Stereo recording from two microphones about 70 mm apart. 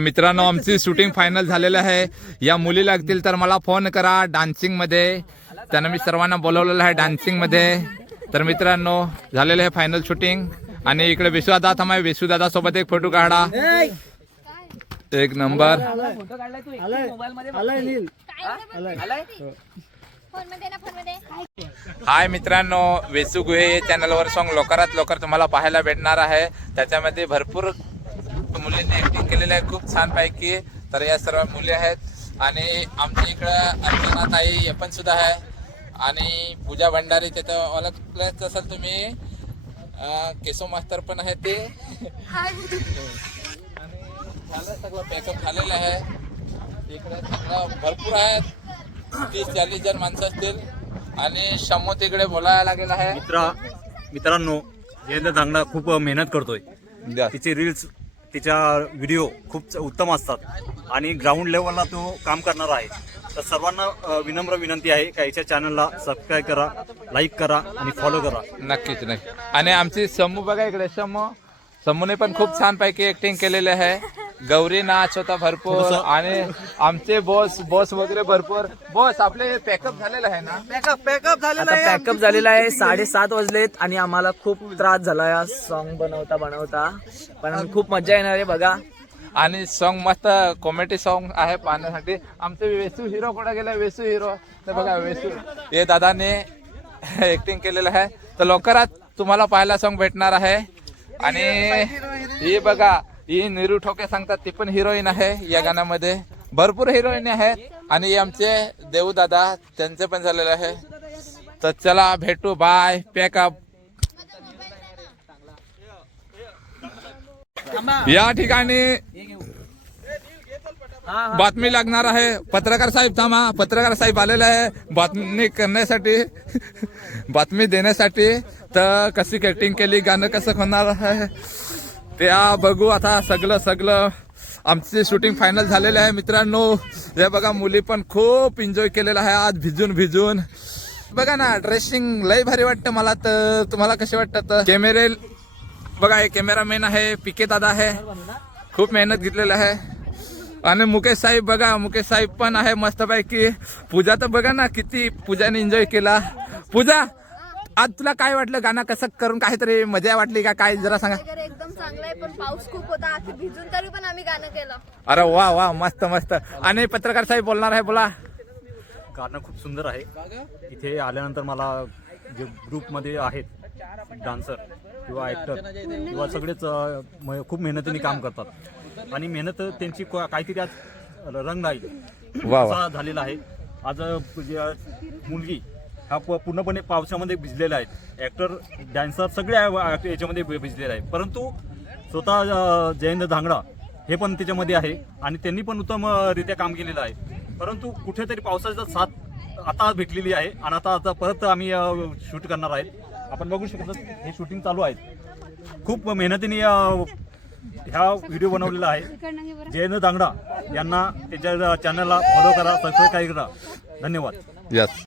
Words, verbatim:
मित्रांनो आमची shooting final झालेलं आहे. या मुली लागतील तर मला फोन करा डान्सिंग मध्ये. त्यांना मी सर्वांना बोलवलेलं आहे डान्सिंग मध्ये. तर मित्रांनो झालेलं आहे फायनल शूटिंग. आणि इकडे विश्वदादा थांबा, विश्वदादा सोबत एक फोटो काढा. एक नंबर. हाय मित्रांनो, वेसू गुहे चॅनलवर सॉन्ग लवकरात लवकर तुम्हाला पाहायला भेटणार आहे. त्याच्यामध्ये भरपूर मुलींनी ऍक्टिंग केलेलं आहे खूप छान पैकी. तर या सर्व मुली आहेत आणि आमच्या इकडं अर्चना ताई हे पण सुद्धा आहे आणि पूजा भंडारी तिथं ओळखलंच असाल तुम्ही. केसो मास्तर पण आहे ते. आणि झालं सगळं पॅकअप झालेलं आहे. इकडे सगळं भरपूर आहेत, तीस चाळीस जण माणसं असतील. आणि शम्मू तिकडे बोलायला लागलेला आहे. मित्रा मित्रांनो जयंत धांगडा खूप मेहनत करतोय. तिचे रील्स तिच्या व्हिडिओ खूप उत्तम असतात आणि ग्राउंड लेवलला तो काम करणार आहे. तर सर्वांना विनम्र विनंती आहे का याच्या चॅनलला सबस्क्राईब करा, लाईक करा आणि फॉलो करा. नक्कीच नक्की. आणि आमची शम्मू बघा इकडे, शम्मू शम्मूने पण खूप छान पैकी ऍक्टिंग केलेले आहे. गौरी नाच होता भरपूर आणि आमचे बॉस बॉस वगैरे भरपूर. बॉस आपले पॅकअप झालेलं आहे ना? पॅकअप पॅकअप झालेलं आहे. पॅकअप झालेलं आहे. साडेसात वाजलेत आणि आम्हाला खूप त्रास झाला या सॉन्ग बनवता बनवता, पण खूप मजा येणार आहे बघा. आणि सॉन्ग मस्त कॉमेडी सॉन्ग आहे पाहण्यासाठी. आमचे वेसू हिरो कुठे गेला? वेसू हिरो तर बघा, वेसू हे दादाने ऍक्टिंग केलेलं आहे. तर लवकरात तुम्हाला पाहायला सॉन्ग भेटणार आहे. आणि हे बघा, ही निरू ठोके सांगतात ती पण हिरोईन आहे या गाण्यामध्ये. भरपूर हिरोईन आहेत. आणि आमचे देऊ दादा त्यांचे पण झालेलं आहे. तर चला भेटू, बाय, पॅकअप. या ठिकाणी बातमी लागणार आहे. पत्रकार साहेब थांबा, पत्रकार साहेब आलेले आहे बातमी करण्यासाठी, बातमी देण्यासाठी. तर कशी ऍक्टिंग केली, गाणं कसं होणार आहे त्या बघू आता. सगळं सगळं आमची शूटिंग फायनल झालेलं आहे मित्रांनो. हे बघा मुली पण खूप एन्जॉय केलेला आहे आज भिजून भिजून. बघा ना ड्रेसिंग लय भारी वाटतं मला. तर तुम्हाला कसे वाटतं? तर कॅमेरे बघा, हे कॅमेरामॅन आहे पिके दादा आहे, खूप मेहनत घेतलेलं आहे. आणि मुकेश साहेब बघा, मुकेश साहेब पण आहे मस्तपैकी. पूजा तर बघा ना किती पूजाने एन्जॉय केला. पूजा आज तुला काय वाटलं गाणं कसं करून? काहीतरी मजा वाटली का काय जरा सांगा. एकदम चांगलं आहे, पण पाऊस खूप होता भिजून तरी पण आम्ही गाणं केलं. अरे वा वा, मस्त मस्त. आणि पत्रकार साहेब बोलणार आहे, बोला. गाणं खूप सुंदर आहे. इथे आल्यानंतर मला जे ग्रुपमध्ये आहेत डान्सर किंवा ऍक्टर किंवा सगळेच खूप मेहनतीने काम करतात आणि मेहनत त्यांची काहीतरी आज रंग राहील झालेला आहे. आज मुलगी हा पूर्णपणे पावसामध्ये भिजलेला आहे. ऍक्टर डान्सर सगळे याच्यामध्ये भिजलेले आहे, परंतु स्वतः जयंत धांगडा हे पण त्याच्यामध्ये आहे आणि त्यांनी पण उत्तमरित्या काम केलेलं आहे. परंतु कुठेतरी पावसाचा साथ आता भेटलेली आहे आणि आता आता परत आम्ही शूट करणार आहेत. आपण बघू शकतो हे शूटिंग चालू आहे. खूप मेहनतीने ह्या व्हिडिओ बनवलेला आहे. जयंत धांगडा यांना त्याच्या चॅनलला फॉलो करा, सबस्क्राईब करा. धन्यवाद. यस.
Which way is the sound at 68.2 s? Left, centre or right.
Left.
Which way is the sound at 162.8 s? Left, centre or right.
Left.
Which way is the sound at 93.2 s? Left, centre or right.
Right.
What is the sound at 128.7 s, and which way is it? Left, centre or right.
Speech, left.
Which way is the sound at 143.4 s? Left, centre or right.
Left.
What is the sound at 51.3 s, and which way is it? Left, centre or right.
Speech, right.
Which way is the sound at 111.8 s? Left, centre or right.
Centre.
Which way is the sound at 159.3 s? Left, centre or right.
Left.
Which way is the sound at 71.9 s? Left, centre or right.
Right.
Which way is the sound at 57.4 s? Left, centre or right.
Left.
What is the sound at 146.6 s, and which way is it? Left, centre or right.
Speech, left.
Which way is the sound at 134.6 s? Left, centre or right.
Left.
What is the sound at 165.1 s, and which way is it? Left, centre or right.
A man's voice, left.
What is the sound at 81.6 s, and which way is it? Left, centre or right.
Speech, left.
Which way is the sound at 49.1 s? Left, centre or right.
Left.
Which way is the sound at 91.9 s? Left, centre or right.
Right.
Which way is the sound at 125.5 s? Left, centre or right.
Left.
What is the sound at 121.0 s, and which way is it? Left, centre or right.
Speech, centre.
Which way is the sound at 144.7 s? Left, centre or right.
Left.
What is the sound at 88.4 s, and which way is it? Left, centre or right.
Speech, left.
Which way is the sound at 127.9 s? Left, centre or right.
Left.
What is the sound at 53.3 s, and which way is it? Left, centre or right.
Speech, centre.